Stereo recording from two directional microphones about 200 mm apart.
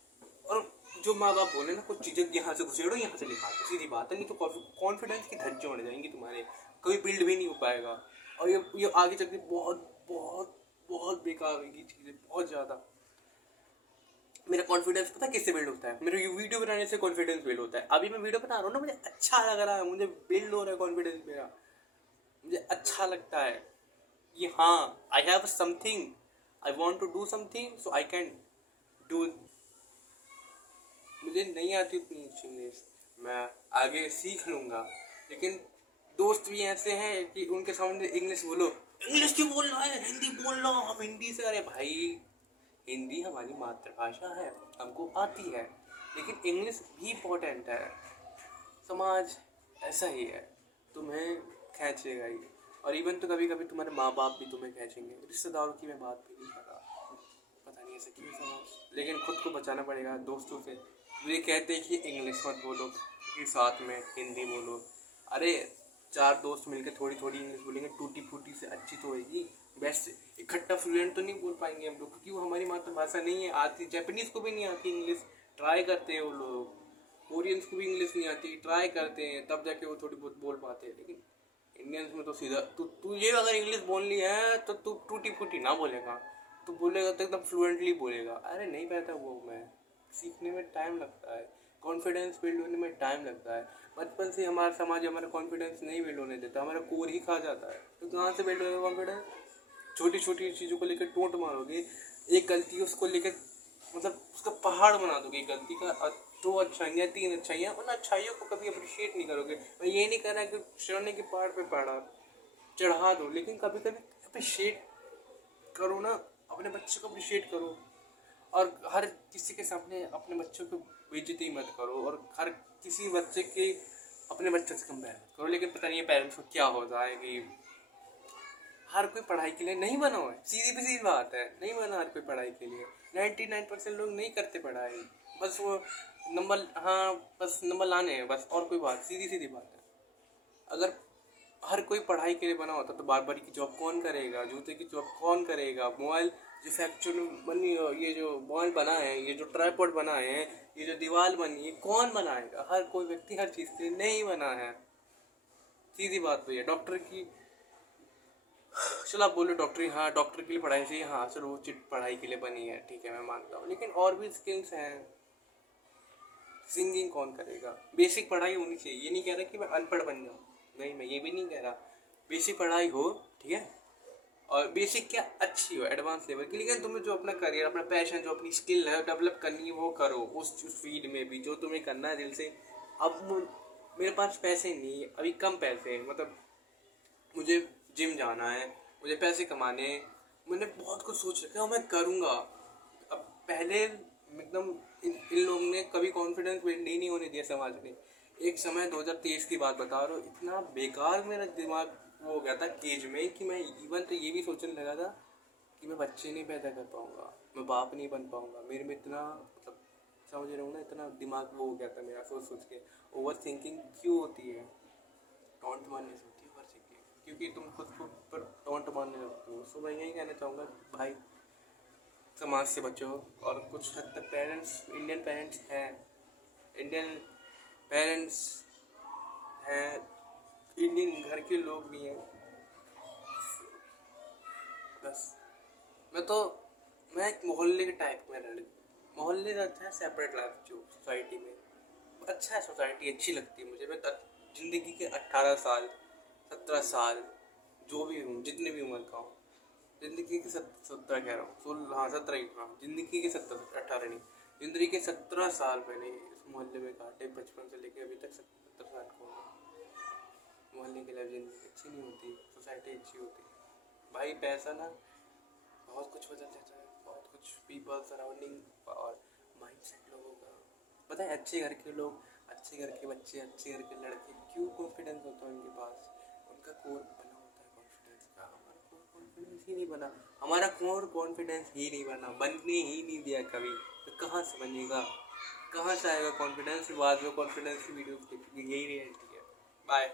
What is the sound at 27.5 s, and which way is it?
A man's voice, 5° right (ahead or behind).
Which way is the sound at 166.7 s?
5° right (ahead or behind).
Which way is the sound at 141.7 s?
5° right (ahead or behind).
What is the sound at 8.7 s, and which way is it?
A man's voice, 10° right (ahead or behind).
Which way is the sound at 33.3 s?
Centre (ahead or behind).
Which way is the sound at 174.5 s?
5° right (ahead or behind).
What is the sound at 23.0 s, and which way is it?
A man's voice, 5° right (ahead or behind).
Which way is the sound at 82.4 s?
5° right (ahead or behind).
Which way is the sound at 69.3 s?
10° right (ahead or behind).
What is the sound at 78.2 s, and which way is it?
Speech, centre (ahead or behind).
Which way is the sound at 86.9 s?
5° right (ahead or behind).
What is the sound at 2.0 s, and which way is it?
A man's voice, 5° right (ahead or behind).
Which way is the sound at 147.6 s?
15° right (ahead or behind).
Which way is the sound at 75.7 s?
Centre (ahead or behind).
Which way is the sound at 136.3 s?
5° right (ahead or behind).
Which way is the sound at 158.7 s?
Centre (ahead or behind).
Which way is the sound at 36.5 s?
5° right (ahead or behind).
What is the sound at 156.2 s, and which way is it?
A man's voice, 5° right (ahead or behind).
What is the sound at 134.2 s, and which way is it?
Speech, 5° right (ahead or behind).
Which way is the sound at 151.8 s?
10° right (ahead or behind).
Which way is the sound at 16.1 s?
10° right (ahead or behind).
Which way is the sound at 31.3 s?
5° right (ahead or behind).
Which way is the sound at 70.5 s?
5° left (ahead or behind).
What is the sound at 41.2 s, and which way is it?
A man's voice, centre (ahead or behind).